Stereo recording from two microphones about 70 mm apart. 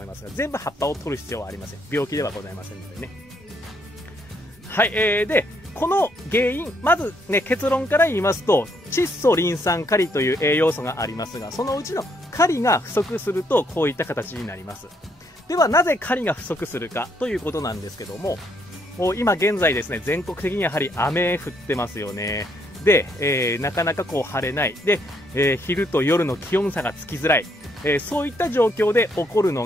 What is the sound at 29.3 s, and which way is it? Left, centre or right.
Speech, left.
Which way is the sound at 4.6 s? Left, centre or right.
Left.